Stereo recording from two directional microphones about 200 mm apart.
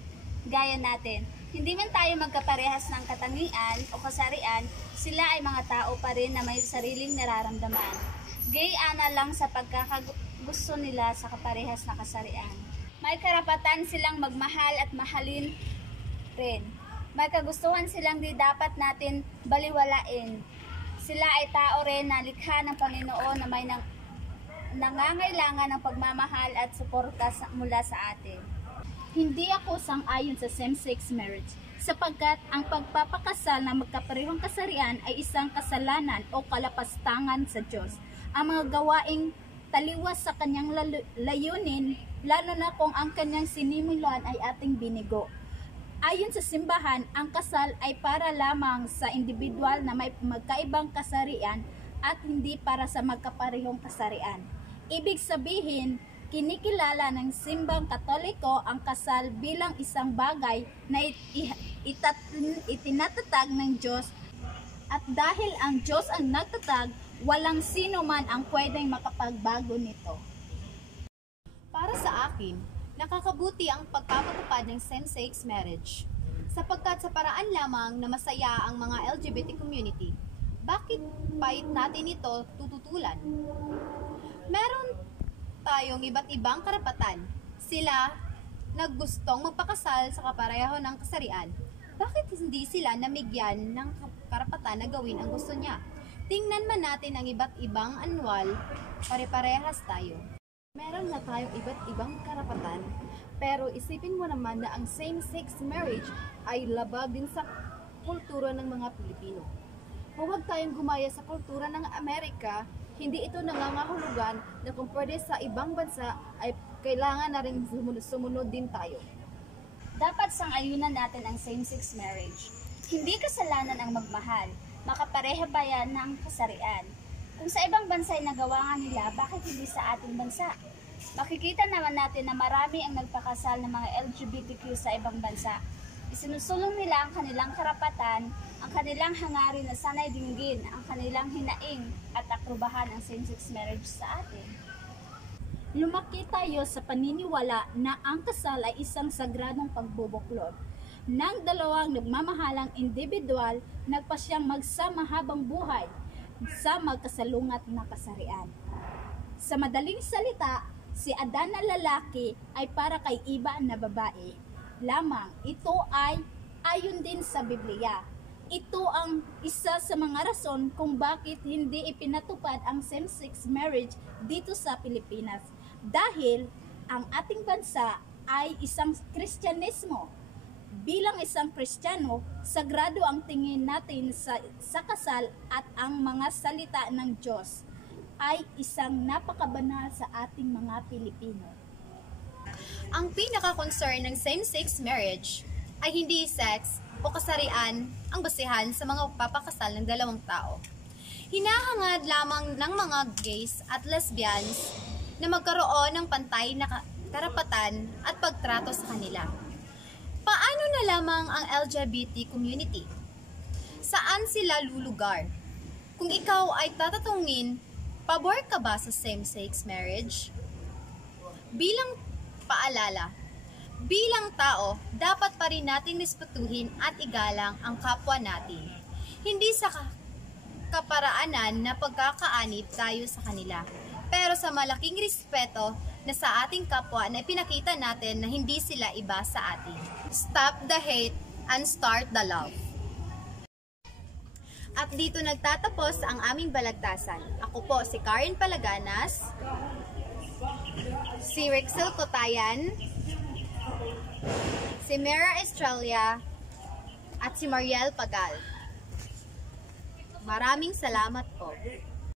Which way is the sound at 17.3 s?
45° right (ahead or behind).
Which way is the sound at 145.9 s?
15° right (ahead or behind).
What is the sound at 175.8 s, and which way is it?
A woman's voice, 20° right (ahead or behind).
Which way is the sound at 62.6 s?
10° right (ahead or behind).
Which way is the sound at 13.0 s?
40° right (ahead or behind).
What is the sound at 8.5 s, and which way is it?
A woman's voice, 35° right (ahead or behind).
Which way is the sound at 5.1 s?
35° right (ahead or behind).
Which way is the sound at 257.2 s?
5° left (ahead or behind).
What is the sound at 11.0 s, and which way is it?
A woman's voice, 35° right (ahead or behind).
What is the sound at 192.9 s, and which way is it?
A woman's voice, centre (ahead or behind).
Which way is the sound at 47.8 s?
15° right (ahead or behind).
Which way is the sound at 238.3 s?
Centre (ahead or behind).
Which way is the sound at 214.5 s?
Centre (ahead or behind).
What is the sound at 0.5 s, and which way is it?
A woman's voice, 35° right (ahead or behind).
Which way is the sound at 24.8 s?
45° right (ahead or behind).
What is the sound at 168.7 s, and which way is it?
A woman's voice, 20° right (ahead or behind).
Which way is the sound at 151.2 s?
15° right (ahead or behind).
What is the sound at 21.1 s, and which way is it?
A woman's voice, 40° right (ahead or behind).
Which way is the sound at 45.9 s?
15° right (ahead or behind).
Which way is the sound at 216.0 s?
Centre (ahead or behind).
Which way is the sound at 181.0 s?
20° right (ahead or behind).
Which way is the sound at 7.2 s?
30° right (ahead or behind).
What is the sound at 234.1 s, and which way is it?
A woman's voice, centre (ahead or behind).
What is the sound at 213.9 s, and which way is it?
A woman's voice, centre (ahead or behind).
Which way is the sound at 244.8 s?
5° left (ahead or behind).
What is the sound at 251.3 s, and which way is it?
A woman's voice, 5° left (ahead or behind).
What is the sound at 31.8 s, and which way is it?
A woman's voice, 10° right (ahead or behind).